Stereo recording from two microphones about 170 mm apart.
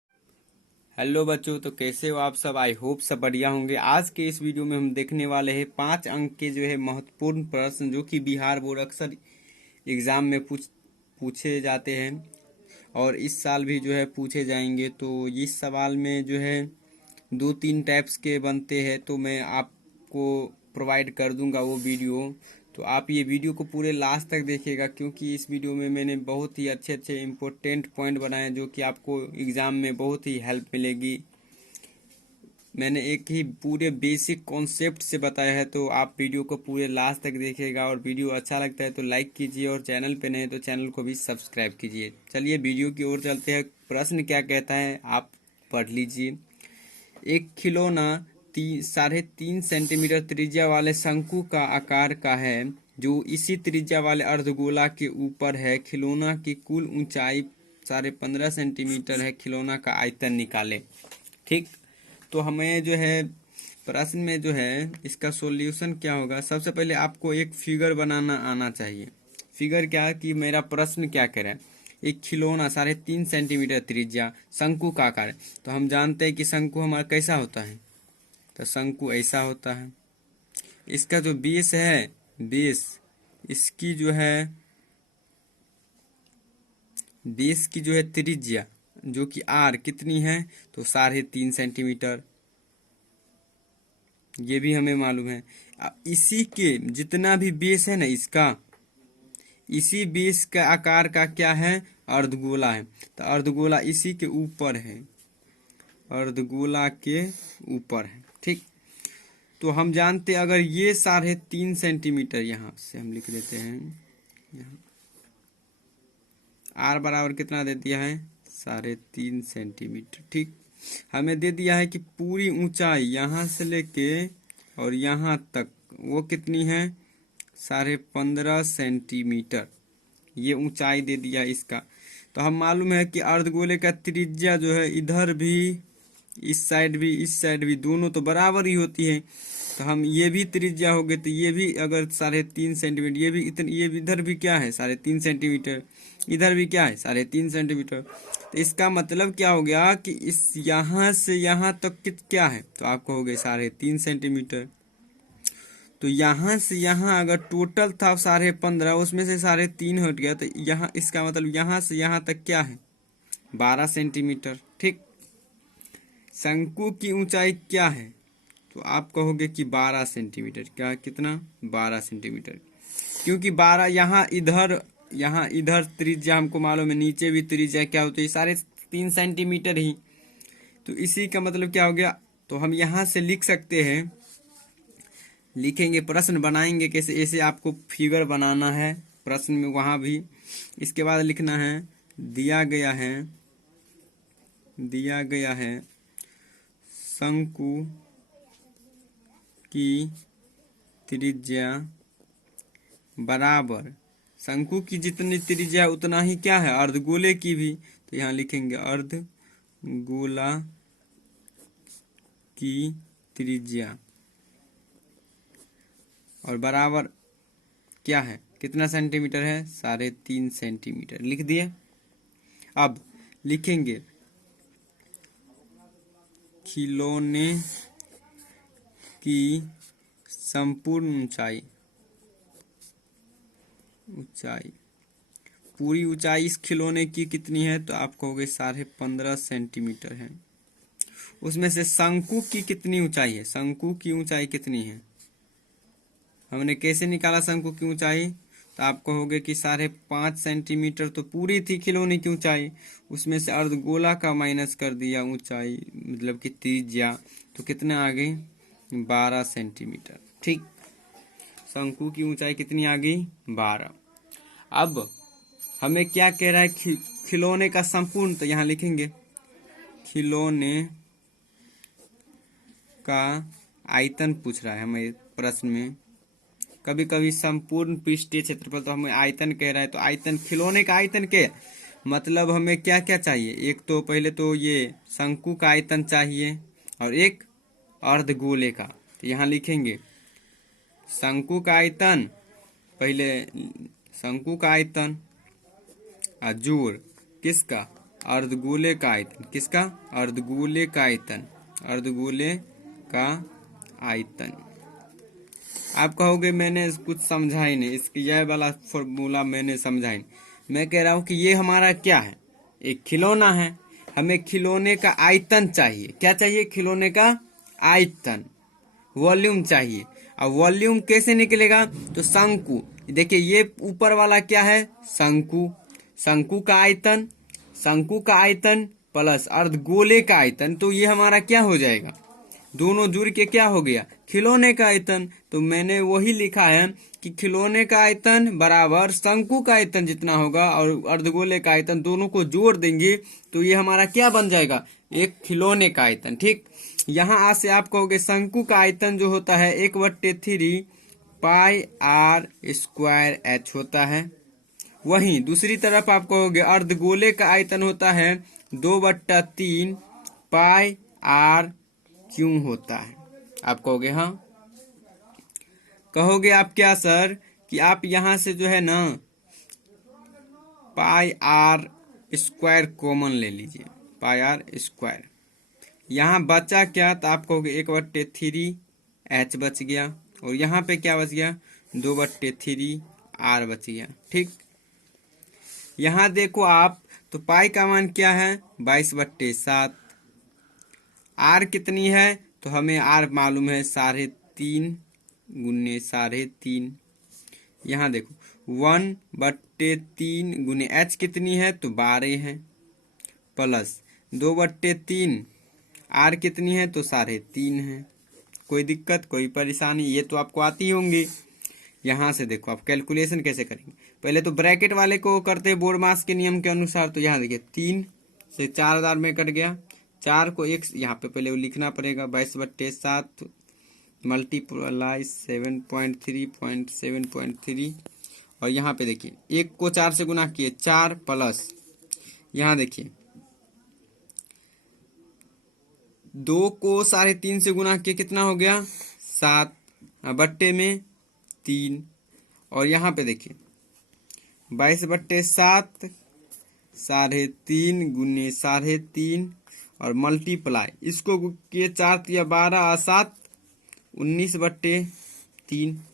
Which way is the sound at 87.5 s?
80° left.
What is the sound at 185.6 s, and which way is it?
Speech, 75° left (ahead or behind).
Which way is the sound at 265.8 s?
45° left (ahead or behind).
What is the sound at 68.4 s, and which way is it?
Speech, 65° left (ahead or behind).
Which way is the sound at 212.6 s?
90° left.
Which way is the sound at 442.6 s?
50° left (ahead or behind).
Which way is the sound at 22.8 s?
50° left (ahead or behind).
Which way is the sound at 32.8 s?
65° left (ahead or behind).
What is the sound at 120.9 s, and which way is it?
Speech, 70° left (ahead or behind).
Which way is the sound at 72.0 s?
70° left (ahead or behind).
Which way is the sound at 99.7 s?
65° left (ahead or behind).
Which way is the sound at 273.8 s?
65° left (ahead or behind).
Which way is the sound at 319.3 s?
60° left (ahead or behind).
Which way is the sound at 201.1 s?
80° left.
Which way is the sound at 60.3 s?
45° left (ahead or behind).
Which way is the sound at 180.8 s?
65° left (ahead or behind).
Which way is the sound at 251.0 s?
65° left (ahead or behind).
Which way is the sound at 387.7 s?
70° left (ahead or behind).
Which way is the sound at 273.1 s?
65° left (ahead or behind).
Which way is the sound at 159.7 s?
85° left.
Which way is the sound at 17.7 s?
70° left (ahead or behind).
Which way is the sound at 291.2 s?
65° left (ahead or behind).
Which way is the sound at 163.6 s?
65° left (ahead or behind).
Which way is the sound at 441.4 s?
50° left (ahead or behind).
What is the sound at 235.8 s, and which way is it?
Speech, 80° left.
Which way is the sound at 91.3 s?
75° left (ahead or behind).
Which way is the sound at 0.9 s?
35° left (ahead or behind).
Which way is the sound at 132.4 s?
75° left (ahead or behind).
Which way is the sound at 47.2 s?
70° left (ahead or behind).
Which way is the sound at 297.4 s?
55° left (ahead or behind).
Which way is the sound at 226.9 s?
85° left.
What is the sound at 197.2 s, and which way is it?
Speech, 75° left (ahead or behind).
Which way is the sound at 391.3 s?
70° left (ahead or behind).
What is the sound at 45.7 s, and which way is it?
Speech, 60° left (ahead or behind).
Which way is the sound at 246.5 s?
80° left.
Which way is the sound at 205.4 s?
70° left (ahead or behind).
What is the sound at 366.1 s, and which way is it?
Speech, 70° left (ahead or behind).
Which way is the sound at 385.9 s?
65° left (ahead or behind).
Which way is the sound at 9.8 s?
55° left (ahead or behind).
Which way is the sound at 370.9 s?
60° left (ahead or behind).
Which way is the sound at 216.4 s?
75° left (ahead or behind).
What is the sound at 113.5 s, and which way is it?
Speech, 70° left (ahead or behind).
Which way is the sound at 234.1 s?
85° left.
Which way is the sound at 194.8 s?
80° left.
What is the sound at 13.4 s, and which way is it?
Speech, 65° left (ahead or behind).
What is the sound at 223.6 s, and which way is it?
Speech, 90° left.